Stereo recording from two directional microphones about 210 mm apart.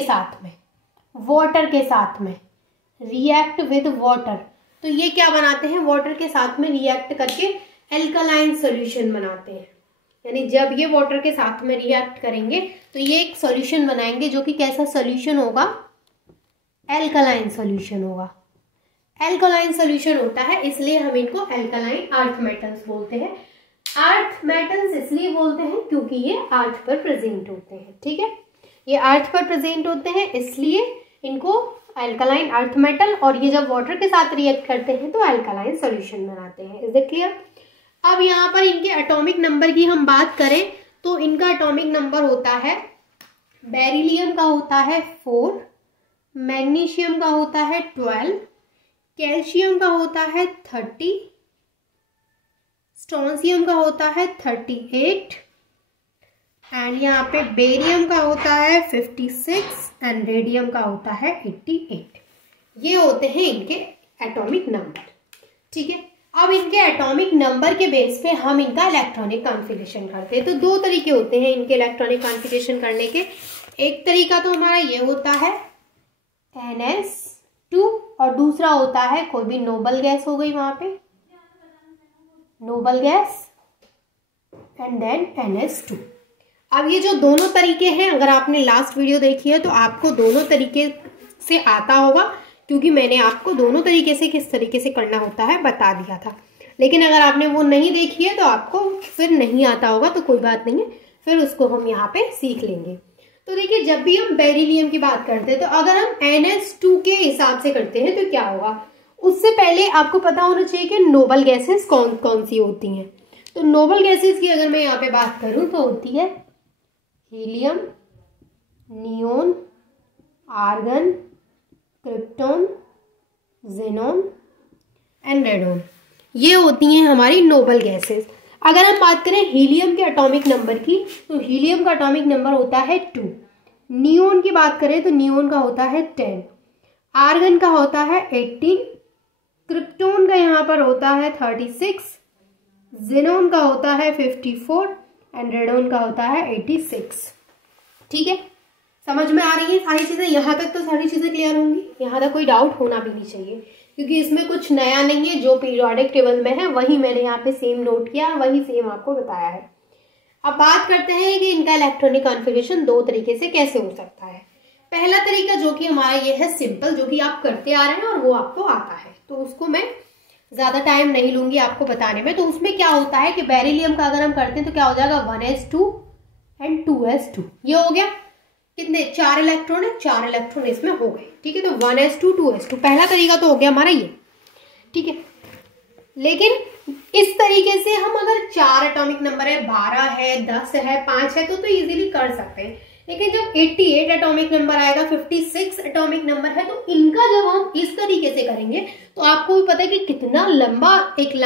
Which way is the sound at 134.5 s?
25° left (ahead or behind).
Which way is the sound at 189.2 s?
50° left (ahead or behind).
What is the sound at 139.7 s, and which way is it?
A woman's voice, 30° left (ahead or behind).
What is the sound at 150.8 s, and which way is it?
A woman's voice, 15° left (ahead or behind).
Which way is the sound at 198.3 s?
45° left (ahead or behind).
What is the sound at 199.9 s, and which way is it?
A woman's voice, 30° left (ahead or behind).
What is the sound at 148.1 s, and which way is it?
A woman's voice, 15° left (ahead or behind).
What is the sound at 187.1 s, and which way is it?
Speech, 10° left (ahead or behind).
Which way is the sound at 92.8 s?
45° left (ahead or behind).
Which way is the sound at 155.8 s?
5° left (ahead or behind).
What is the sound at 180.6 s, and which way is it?
A woman's voice, 45° left (ahead or behind).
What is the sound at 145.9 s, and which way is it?
A woman's voice, 35° left (ahead or behind).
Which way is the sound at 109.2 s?
10° left (ahead or behind).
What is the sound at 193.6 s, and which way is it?
A woman's voice, 50° left (ahead or behind).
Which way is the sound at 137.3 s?
25° left (ahead or behind).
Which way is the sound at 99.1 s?
40° left (ahead or behind).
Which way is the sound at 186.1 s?
40° left (ahead or behind).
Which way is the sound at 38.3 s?
45° left (ahead or behind).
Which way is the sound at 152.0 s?
30° left (ahead or behind).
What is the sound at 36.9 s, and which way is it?
Speech, 25° left (ahead or behind).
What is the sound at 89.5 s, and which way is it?
A woman's voice, 45° left (ahead or behind).